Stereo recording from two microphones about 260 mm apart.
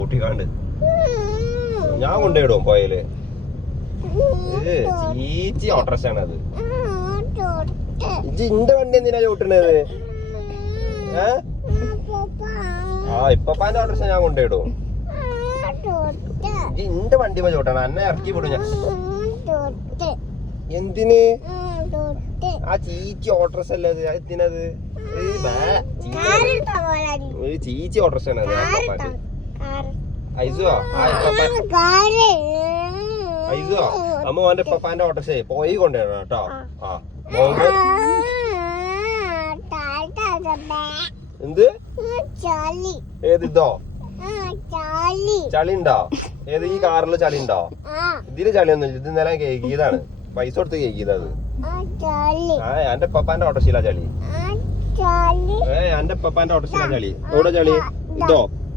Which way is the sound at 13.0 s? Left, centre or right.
Centre.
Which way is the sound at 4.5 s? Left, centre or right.
Centre.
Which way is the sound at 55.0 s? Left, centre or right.
Centre.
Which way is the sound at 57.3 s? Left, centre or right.
Centre.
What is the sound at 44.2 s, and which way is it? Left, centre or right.
Speech, centre.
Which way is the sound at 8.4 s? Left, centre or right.
Centre.